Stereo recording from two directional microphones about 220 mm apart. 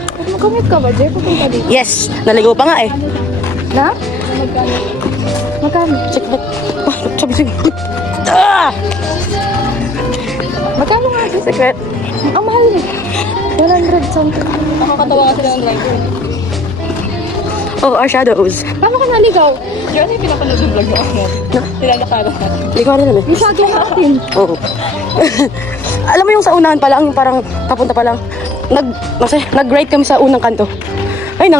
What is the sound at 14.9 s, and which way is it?
Speech, 45° left (ahead or behind).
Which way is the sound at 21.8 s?
40° left (ahead or behind).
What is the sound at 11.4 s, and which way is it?
Speech, 5° left (ahead or behind).